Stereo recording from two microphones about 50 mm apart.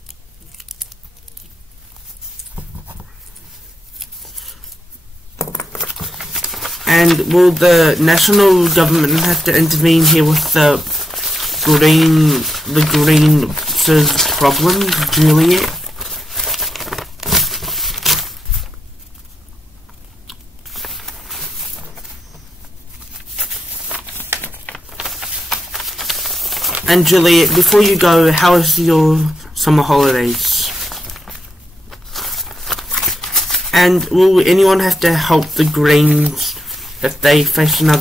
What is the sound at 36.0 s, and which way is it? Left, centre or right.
Speech, right.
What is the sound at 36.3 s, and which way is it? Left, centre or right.
Speech, centre.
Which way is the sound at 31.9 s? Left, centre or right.
Centre.